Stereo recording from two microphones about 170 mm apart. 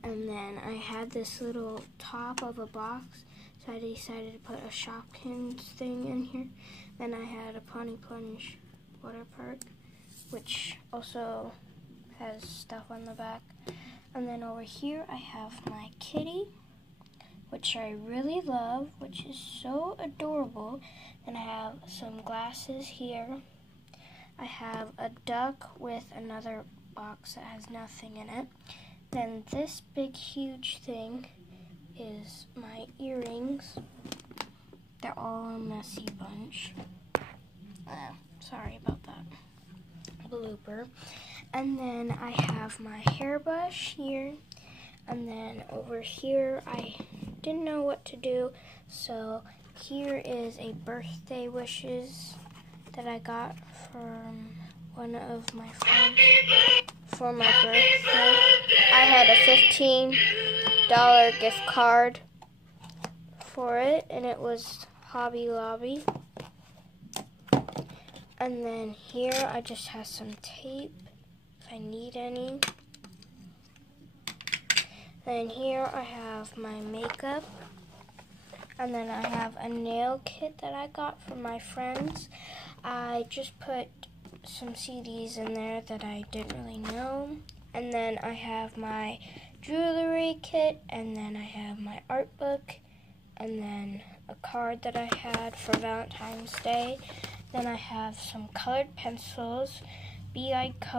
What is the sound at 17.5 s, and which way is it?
Speech, centre (ahead or behind).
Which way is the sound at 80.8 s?
5° right (ahead or behind).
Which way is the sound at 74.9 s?
Centre (ahead or behind).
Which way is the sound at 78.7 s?
Centre (ahead or behind).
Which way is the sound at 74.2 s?
50° right (ahead or behind).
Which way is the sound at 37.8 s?
5° right (ahead or behind).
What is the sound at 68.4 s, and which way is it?
Speech, centre (ahead or behind).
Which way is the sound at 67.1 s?
30° right (ahead or behind).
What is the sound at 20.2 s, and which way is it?
Speech, centre (ahead or behind).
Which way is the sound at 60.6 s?
5° right (ahead or behind).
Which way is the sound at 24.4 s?
Centre (ahead or behind).